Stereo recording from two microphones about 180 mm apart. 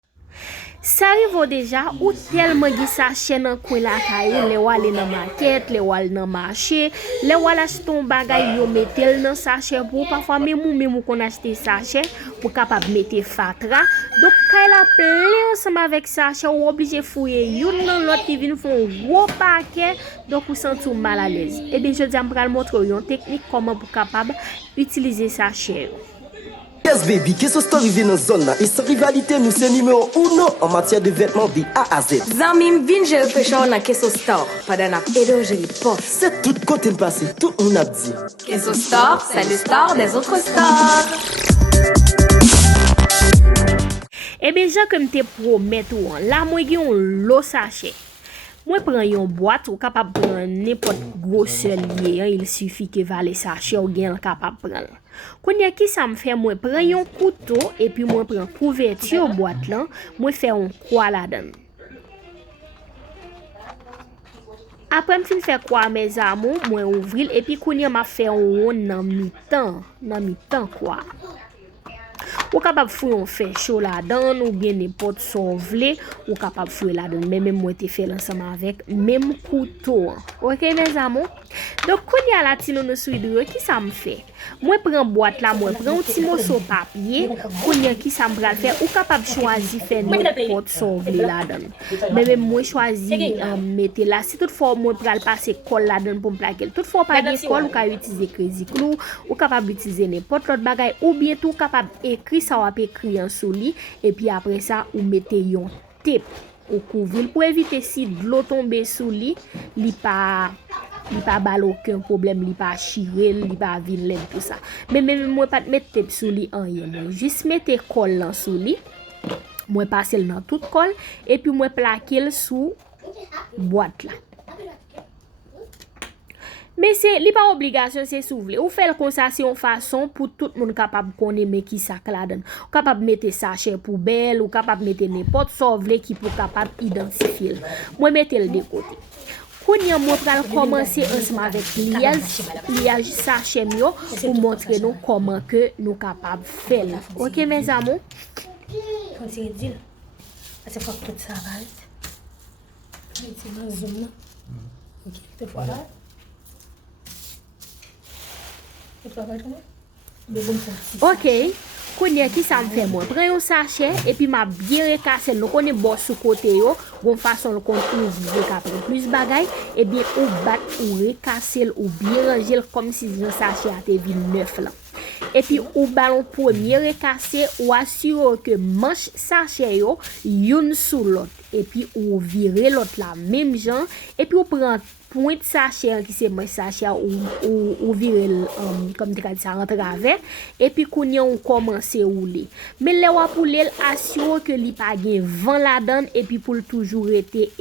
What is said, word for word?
Ça arrive déjà ou tellement qui ça chaîne en coin la caille les wale dans market les wale dans marché les wale acheter ton bagay yo mettel dans sachet pour parfois même ou même qu'on acheter sachet pour capable mettre fatra donc quand la plein ensemble avec sachet ou obligé fouiller une dans l'autre qui vinn font gros paquet donc ou sentir mal à l'aise et bien je dis me montrer une technique comment pour capable utiliser sachet. Yes baby, qu'est-ce que c'est arrivé dans zone là? Et cette rivalité nous c'est numéro uno en matière de vêtements de A à Z. Zamim vin j'ai repêché dans Kesso Store. Pendant n'a édo j'ai poche. C'est tout côté passé, tout on a dit. Kesso Store, c'est le store des autres stores. Eh bien, j'ai comme te promettre là moi j'ai un lot sachet. Moi prends une boîte ou capable prendre n'importe grosseur lié, il suffit que valer sachet ou gain capable prendre. Quand y a qui ça me fait moi prends un couteau et puis moi prends couverture boîte là, moi faire un croix là-dedans. Après me fin faire quoi mes amours, moi ouvrir et puis quand y a m'a fait un rond dans mi-temps, dans mi-temps quoi. Ou capable fouiller on fait chaud là-dedans ou bien n'importe son vle ou capable fouiller là-dedans mais même moi te fait ensemble avec même couteau. OK mes amours. Donc quand y a la tino nous suivre qui ça me fait? Moi prends boîte là moi prends un petit morceau papier quand y a qui ça me va faire ou capable choisir faire n'importe son vle là-dedans. Mais même moi choisir mettre là si toutefois moi pral passer colle là-dedans pour me plaquer. Toutefois pas de colle ou ka utiliser crazy glue ou capable utiliser n'importe autre bagage ou bien tout capable écrire ça va écrire en sous lit et puis après ça ou mettez yon tape au couvrir pour éviter si de l'eau tombe sous lit li pas li pas bal aucun problème li pas chirer li pas vilain tout ça mais même moi pas mettre tape sous lit en rien moi juste mettre colle en sous lit moi passer dans toute colle et puis moi plaquer sous boîte là. Mais c'est li pas obligation c'est souvle ou faire comme ça c'est une façon pour tout le monde capable connaître mais qui ça là-dedans capable mettre sachet poubelle ou capable mettre n'importe souvle qui pour capable identifier moi mettre le de côté quand y a moi pral commencer ensemble avec pliage pliage sachet mio pour montrer nous comment que nous capable faire. OK mes amours, quand c'est dit c'est faut tout ça va c'est dans zoom là. OK tu vois là. OK, quand y a qui ça me fait moi prends un sachet et puis m'a bien recasser nous connaît boss sous côté yo bon façon le contenu ouvrir après plus bagaille et bien ou battre ou recasser ou bien ranger comme si un sachet a été neuf là. Et puis ou ballon premier recasser ou assurer que manche sachet yo une sous l'autre et puis ou virer l'autre la même genre et puis ou prend point sachet qui c'est manche sachet ou ou, ou virer um, comme tu as dit ça en travers et puis qu'on on commence rouler mais les wa pour assurer que li pas gain vent là-dedans et puis pour toujours rester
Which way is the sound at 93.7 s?
20° right (ahead or behind).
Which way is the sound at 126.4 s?
25° right (ahead or behind).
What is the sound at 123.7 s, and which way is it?
A woman's voice, 30° right (ahead or behind).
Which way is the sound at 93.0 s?
Centre (ahead or behind).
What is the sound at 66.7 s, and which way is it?
Speech, 15° right (ahead or behind).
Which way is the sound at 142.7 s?
25° right (ahead or behind).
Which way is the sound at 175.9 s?
20° right (ahead or behind).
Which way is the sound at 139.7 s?
30° right (ahead or behind).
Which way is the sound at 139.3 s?
25° right (ahead or behind).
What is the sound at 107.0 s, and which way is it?
Speech, 20° right (ahead or behind).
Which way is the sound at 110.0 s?
20° right (ahead or behind).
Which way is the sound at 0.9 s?
15° right (ahead or behind).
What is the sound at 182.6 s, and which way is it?
Speech, 20° right (ahead or behind).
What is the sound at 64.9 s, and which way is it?
A woman's voice, 20° right (ahead or behind).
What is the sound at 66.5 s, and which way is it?
Speech, centre (ahead or behind).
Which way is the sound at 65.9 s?
15° right (ahead or behind).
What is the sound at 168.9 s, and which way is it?
Speech, 25° right (ahead or behind).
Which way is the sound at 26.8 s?
Centre (ahead or behind).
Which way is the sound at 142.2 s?
5° right (ahead or behind).